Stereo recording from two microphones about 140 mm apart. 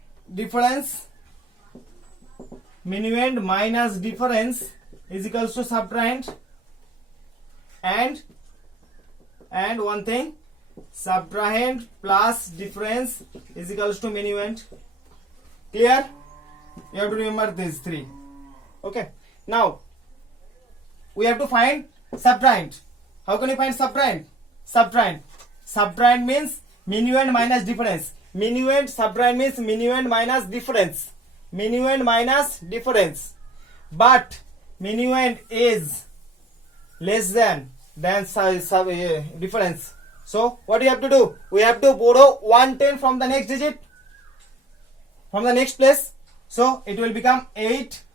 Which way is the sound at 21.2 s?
40° left (ahead or behind).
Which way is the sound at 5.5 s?
35° left (ahead or behind).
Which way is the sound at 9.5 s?
30° left (ahead or behind).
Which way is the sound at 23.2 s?
35° left (ahead or behind).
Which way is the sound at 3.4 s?
40° left (ahead or behind).